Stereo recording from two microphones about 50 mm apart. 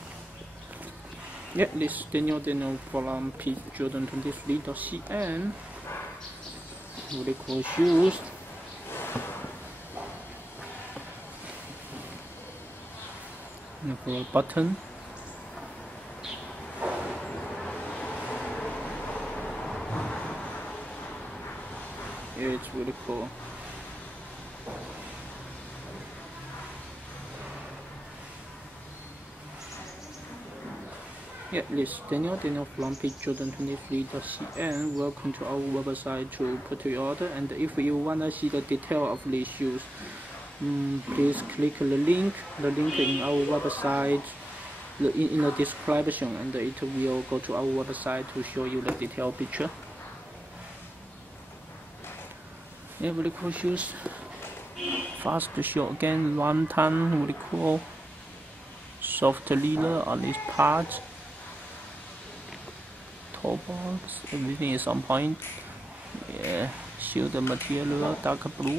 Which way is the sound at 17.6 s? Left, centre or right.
Left.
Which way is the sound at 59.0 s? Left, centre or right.
Right.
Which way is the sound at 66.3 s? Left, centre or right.
Right.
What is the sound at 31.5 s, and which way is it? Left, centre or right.
Speech, right.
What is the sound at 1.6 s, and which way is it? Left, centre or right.
Speech, right.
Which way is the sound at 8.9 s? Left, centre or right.
Left.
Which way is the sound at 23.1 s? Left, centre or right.
Right.